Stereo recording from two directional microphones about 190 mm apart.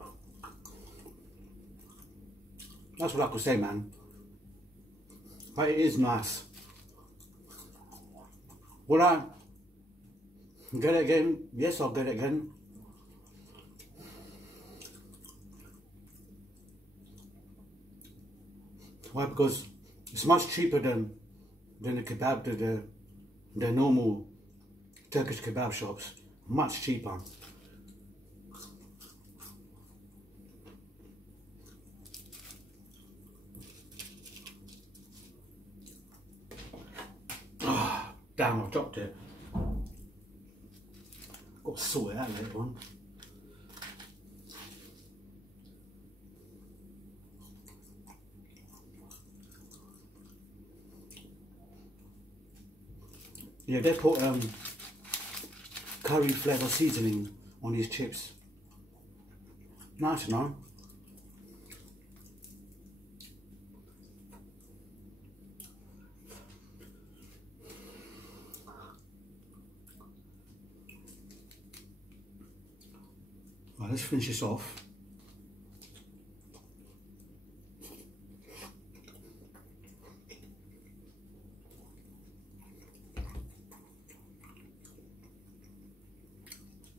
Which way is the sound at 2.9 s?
15° right (ahead or behind).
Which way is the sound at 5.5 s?
15° right (ahead or behind).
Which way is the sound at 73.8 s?
Centre (ahead or behind).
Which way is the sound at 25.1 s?
15° right (ahead or behind).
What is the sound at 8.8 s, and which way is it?
Speech, 15° right (ahead or behind).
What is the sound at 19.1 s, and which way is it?
Speech, 15° right (ahead or behind).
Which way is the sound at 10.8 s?
15° right (ahead or behind).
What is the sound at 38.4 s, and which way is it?
Speech, 10° right (ahead or behind).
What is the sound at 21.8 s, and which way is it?
Speech, 15° right (ahead or behind).